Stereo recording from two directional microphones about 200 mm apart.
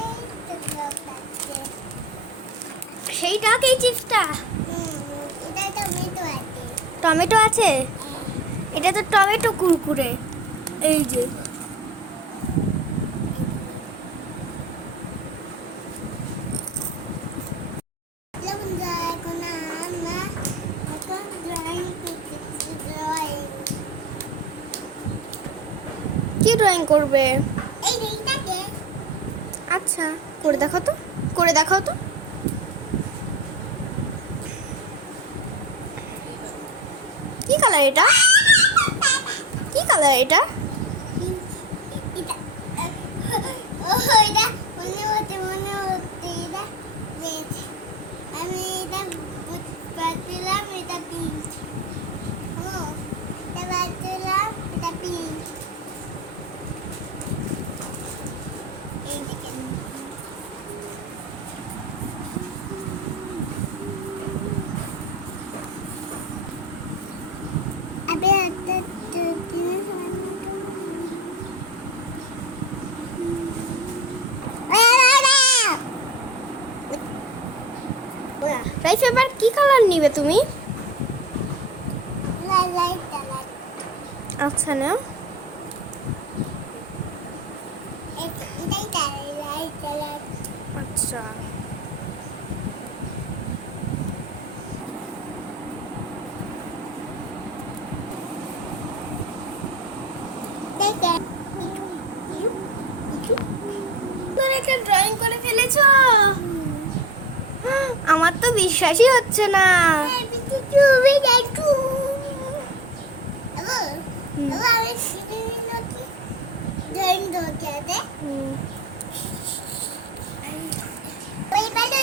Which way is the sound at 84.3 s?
10° right (ahead or behind).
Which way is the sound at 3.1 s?
Centre (ahead or behind).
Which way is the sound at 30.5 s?
15° right (ahead or behind).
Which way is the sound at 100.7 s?
40° left (ahead or behind).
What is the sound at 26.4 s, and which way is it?
A woman's voice, 20° right (ahead or behind).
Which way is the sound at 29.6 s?
15° right (ahead or behind).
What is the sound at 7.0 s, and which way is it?
A child's voice, 10° right (ahead or behind).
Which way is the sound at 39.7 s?
20° right (ahead or behind).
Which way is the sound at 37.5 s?
20° right (ahead or behind).